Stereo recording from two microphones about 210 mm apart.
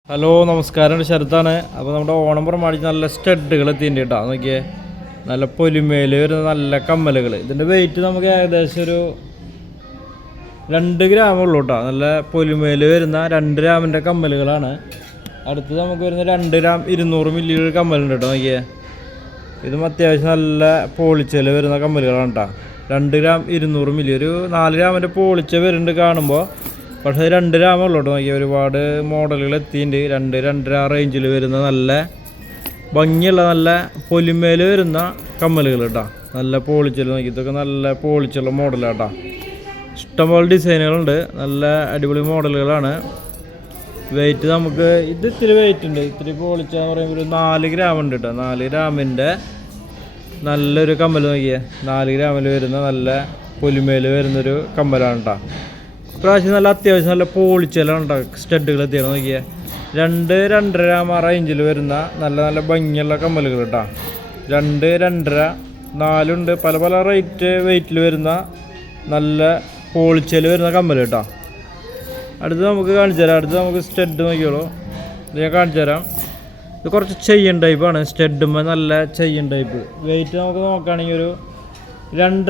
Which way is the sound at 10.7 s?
30° left (ahead or behind).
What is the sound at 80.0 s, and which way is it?
A man's voice, 30° left (ahead or behind).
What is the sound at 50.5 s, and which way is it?
Speech, centre (ahead or behind).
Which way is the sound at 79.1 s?
20° left (ahead or behind).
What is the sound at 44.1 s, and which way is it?
Speech, centre (ahead or behind).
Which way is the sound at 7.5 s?
15° left (ahead or behind).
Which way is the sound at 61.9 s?
5° left (ahead or behind).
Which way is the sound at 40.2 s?
Centre (ahead or behind).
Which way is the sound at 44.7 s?
15° left (ahead or behind).